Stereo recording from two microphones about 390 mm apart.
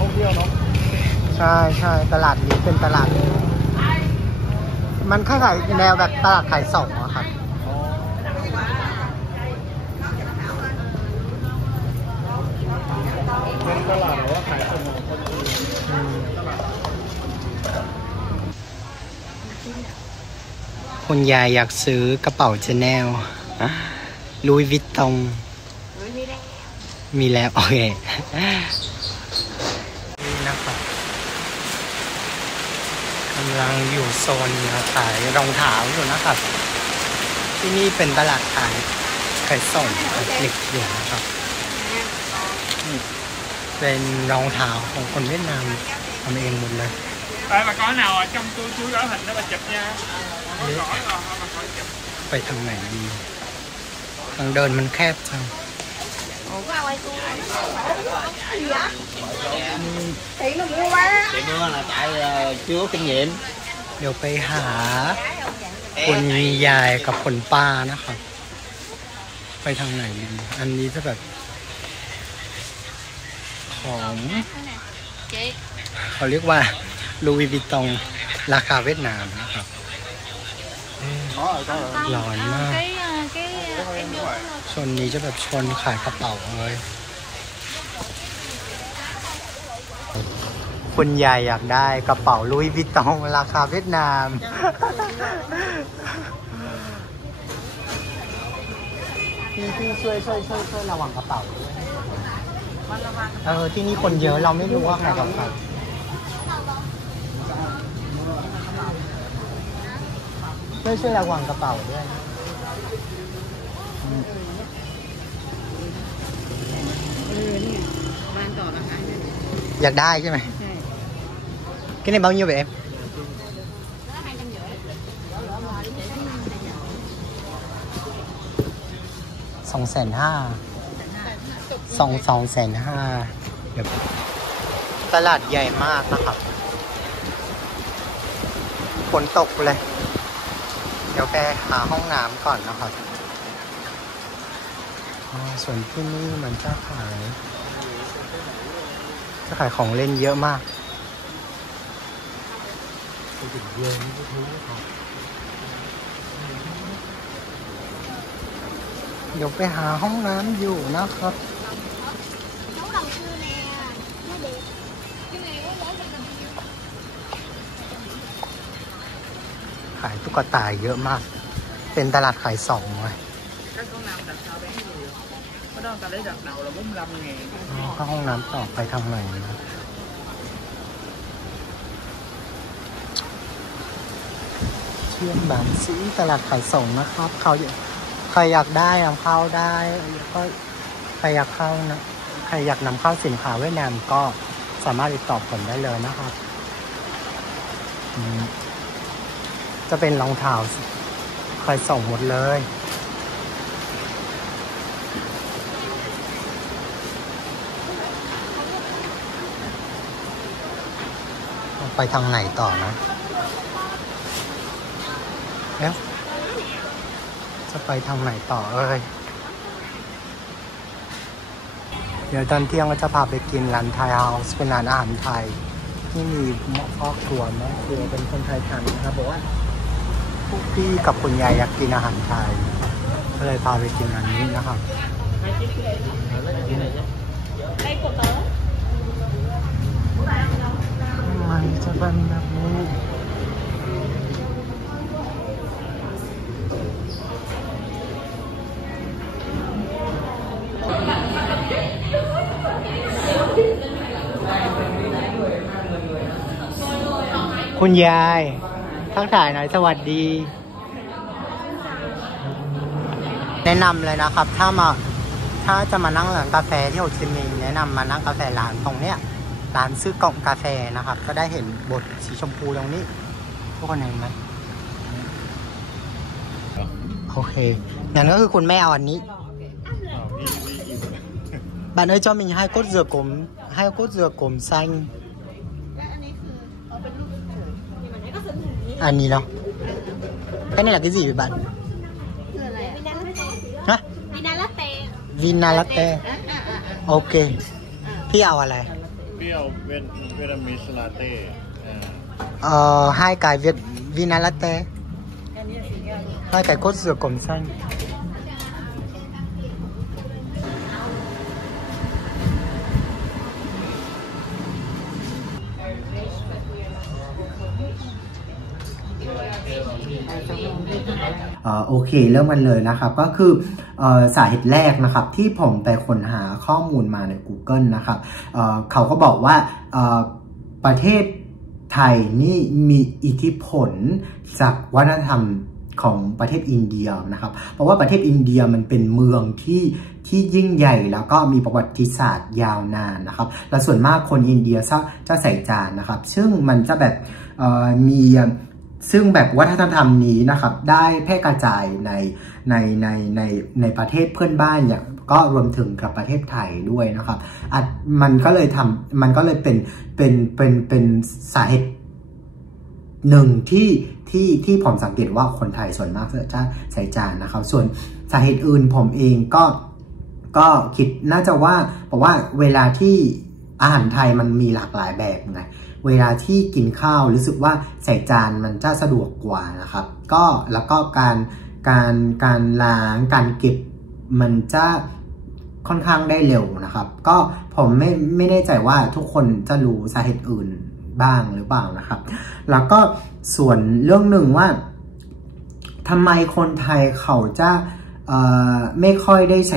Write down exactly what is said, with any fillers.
ท่องเที่ยวเนาะใช่ใช่ตลาดนี้เป็นตลาดมันคล้ายๆแนวแบบตลาดขายส่งอะครับเป็นตลาดหรือว่าขายส่งคนจีนคุณยายอยากซื้อกระเป๋าชาแนลลุยวิตตงมีแล้วโอเคนี่นะครับกำลังอยู่โซนขายรองเท้าอยู่นะครับที่นี่เป็นตลาดขายขายส่งเด็กอยู่นะครับเป็นรองเท้าของคนเวียดนามทำเองหมดเลย bà có nào ở trong túi túi đó hình đó bà chụp nha.ไปทางไหนดีทางเดินมันแคบจังchị mưa là chạy chưa có kinh nghiệm เดี๋ยวไปหาคนยายกับคนป้านะครับไปทางไหนดีอันนี้จะแบบของเขาเรียกว่าลูวิวิตองราคาเวียดนามนะครับร้อนมากชนนี้จะแบบชนขายกระเป๋าเลยคุณยายอยากได้กระเป๋าลุยวิตตองราคาเวียดนามพี่พี่ช่วยช่วยช่วยช่วยระวังกระเป๋าด้วยเออที่นี่คนเยอะเราไม่รู้ว่าใครกับใครช่วยช่วยระวังกระเป๋าด้วยเออนี่บ้านต่อราคาอยากได้ใช่ไหมใช่ cái này bao nhiêu vậy emสองแสนห้าสองสองแสนห้าตลาดใหญ่มากนะครับฝนตกเลยเดี๋ยวไปหาห้องน้ำก่อนนะครับส่วนที่นี่มันจะขายจะขายของเล่นเยอะมากเยอะนี่ทุกครับเดี๋ยวไปหาห้องน้ำอยู่นะครับขายตุ๊กตาเยอะมากเป็นตลาดขายส่งเลยเข้าห้องน้ำต่อไปทางไหนนะเชื่อมบานสีตลาดขายส่งนะครับเขาใครอยากได้นำเข้าได้ก็ใครอยากเข้านะใครอยากนำเข้าสินค้าเวียดนามก็สามารถติดต่อผมได้เลยนะครับจะเป็นรองเท้าใครส่งหมดเลยไปทางไหนต่อนะเอ๊ะจะไปทางไหนต่อเอ้ย เดี๋ยวตอนเที่ยงก็จะพาไปกินร้านไทยเฮาส์เป็นร้านอาหารไทยที่มีพ่อครัวแม่ครัวเป็นคนไทยกันนะครับบอกว่าพวกพี่กับคุณยายอยากกินอาหารไทยก็เลยพาไปกินร้านนี้นะครับมันจะเป็นแบบนี้คุณยายทักทายหน่อยสวัสดีแนะนำเลยนะครับถ้ามาถ้าจะมานั่งร้านกาแฟที่โฮจิมินห์แนะนำมานั่งกาแฟร้านตรงเนี้ยร้านซื้อกล่องกาแฟนะครับก็ได้เห็นบทสีชมพูตรงนี้ทุกคนเห็นไหมโอเคงั้นก็คือคุณแม่เอาอันนี้bạn ơi cho mình hai cốt dừa cốm hai cốt dừa cốm xanh อันนี้เนาะcái này là cái gì vậy bạn hả Vina latte Vina latte ok พี่เอาอะไรพี่เอาเวียดนามิสลาเต้เอ่อhai cái Việt Vina latte hai cái cốt dừa cốm xanhโอเคเริ่มกันเลยนะครับก็คือสาเหตุแรกนะครับที่ผมไปค้นหาข้อมูลมาใน Google นะครับเ, เขาก็บอกว่าประเทศไทยนี่มีอิทธิพลจากวัฒนธรรมของประเทศอินเดียนะครับเพราะว่าประเทศอินเดียมันเป็นเมืองที่ที่ยิ่งใหญ่แล้วก็มีประวัติศาสตร์ยาวนานนะครับและส่วนมากคนอินเดียจะใส่จานนะครับซึ่งมันจะแบบมีซึ่งแบบวัฒนธรรมนี้นะครับได้แพร่กระจายในในในในในประเทศเพื่อนบ้านอย่างก็รวมถึงกับประเทศไทยด้วยนะครับอ่ะมันก็เลยทำมันก็เลยเป็นเป็นเป็นเป็นสาเหตุหนึ่งที่ที่ที่ผมสังเกตว่าคนไทยส่วนมากจะใส่จานนะครับส่วนสาเหตุอื่นผมเองก็ก็คิดน่าจะว่าเพราะว่าเวลาที่อาหารไทยมันมีหลากหลายแบบไงเวลาที่กินข้าวรู้สึกว่าใส่จานมันจะสะดวกกว่านะครับก็แล้วก็การการการล้างการเก็บมันจะค่อนข้างได้เร็วนะครับก็ผมไม่ไม่แน่ใจว่าทุกคนจะรู้สาเหตุอื่นบ้างหรือเปล่านะครับแล้วก็ส่วนเรื่องหนึ่งว่าทำไมคนไทยเขาจะเอ่อไม่ค่อยได้ใส่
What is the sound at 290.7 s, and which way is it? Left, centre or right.
Speech, centre.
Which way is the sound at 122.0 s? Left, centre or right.
Centre.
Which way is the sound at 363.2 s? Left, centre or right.
Centre.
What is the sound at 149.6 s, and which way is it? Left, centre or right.
Speech, centre.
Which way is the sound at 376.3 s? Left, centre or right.
Centre.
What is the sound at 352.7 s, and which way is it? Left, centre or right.
Speech, centre.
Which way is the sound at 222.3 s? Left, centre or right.
Centre.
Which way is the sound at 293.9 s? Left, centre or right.
Centre.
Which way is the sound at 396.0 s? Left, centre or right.
Centre.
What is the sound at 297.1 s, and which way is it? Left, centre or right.
Speech, centre.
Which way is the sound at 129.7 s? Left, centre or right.
Centre.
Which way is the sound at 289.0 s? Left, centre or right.
Centre.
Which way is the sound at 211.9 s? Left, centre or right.
Centre.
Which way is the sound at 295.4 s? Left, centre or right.
Centre.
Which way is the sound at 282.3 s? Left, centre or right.
Centre.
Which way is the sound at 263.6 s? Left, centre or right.
Centre.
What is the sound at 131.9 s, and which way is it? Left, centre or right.
A woman's voice, centre.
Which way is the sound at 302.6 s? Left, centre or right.
Centre.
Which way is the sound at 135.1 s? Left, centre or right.
Centre.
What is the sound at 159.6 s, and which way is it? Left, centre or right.
Speech, centre.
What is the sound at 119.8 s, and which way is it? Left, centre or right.
A woman's voice, centre.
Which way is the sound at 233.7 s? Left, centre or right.
Centre.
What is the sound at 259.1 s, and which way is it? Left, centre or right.
Speech, centre.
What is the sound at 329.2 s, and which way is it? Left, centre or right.
Speech, centre.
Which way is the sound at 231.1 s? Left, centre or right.
Centre.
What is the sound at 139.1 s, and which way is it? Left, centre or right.
Speech, centre.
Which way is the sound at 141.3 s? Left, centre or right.
Centre.